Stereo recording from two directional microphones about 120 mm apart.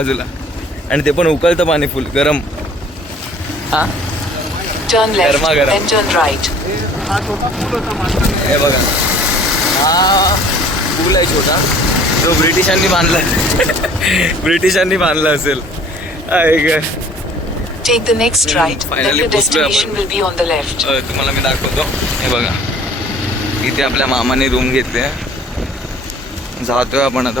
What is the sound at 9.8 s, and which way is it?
Speech, 35° left (ahead or behind).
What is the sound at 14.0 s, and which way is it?
Speech, 5° right (ahead or behind).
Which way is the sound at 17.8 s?
5° right (ahead or behind).